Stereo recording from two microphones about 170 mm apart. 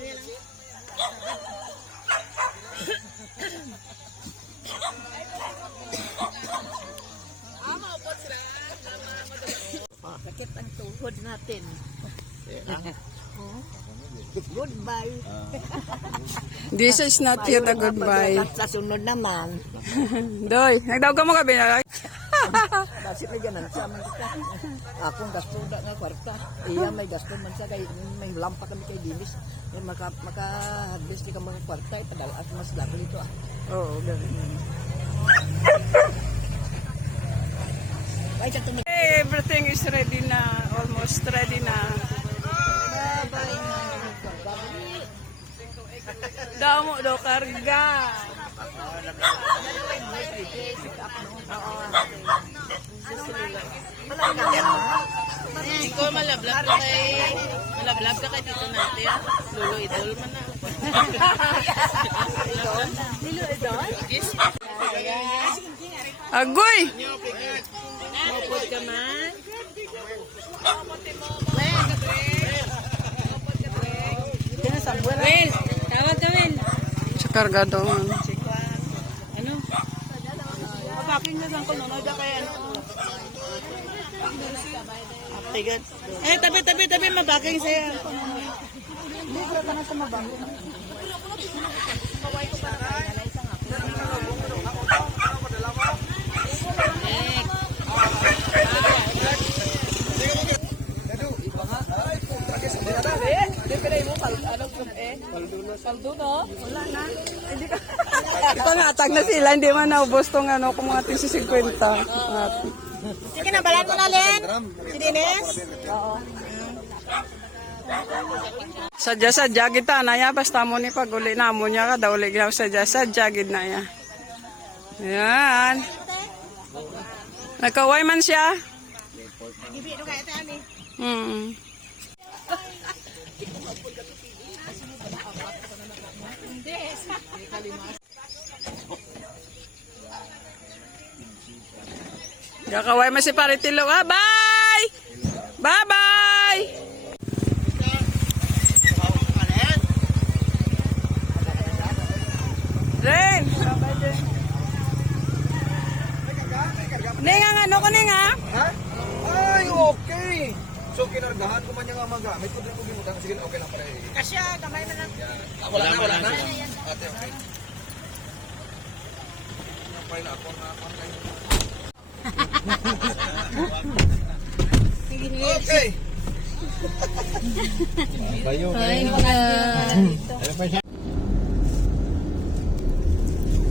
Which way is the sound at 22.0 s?
Centre (ahead or behind).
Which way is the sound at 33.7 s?
15° right (ahead or behind).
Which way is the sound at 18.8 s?
50° left (ahead or behind).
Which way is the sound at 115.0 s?
45° right (ahead or behind).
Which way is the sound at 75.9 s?
75° right (ahead or behind).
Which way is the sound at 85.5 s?
55° right (ahead or behind).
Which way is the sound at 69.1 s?
70° right (ahead or behind).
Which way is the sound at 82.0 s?
60° right (ahead or behind).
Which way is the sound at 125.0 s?
Centre (ahead or behind).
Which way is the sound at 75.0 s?
70° right (ahead or behind).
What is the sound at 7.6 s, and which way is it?
Music, 30° right (ahead or behind).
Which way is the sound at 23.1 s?
15° left (ahead or behind).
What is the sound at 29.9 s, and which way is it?
Speech, 20° left (ahead or behind).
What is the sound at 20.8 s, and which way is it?
Speech, 10° left (ahead or behind).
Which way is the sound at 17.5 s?
50° left (ahead or behind).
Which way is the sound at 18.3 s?
25° left (ahead or behind).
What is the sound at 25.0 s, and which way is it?
Speech, 20° left (ahead or behind).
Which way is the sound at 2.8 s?
60° left (ahead or behind).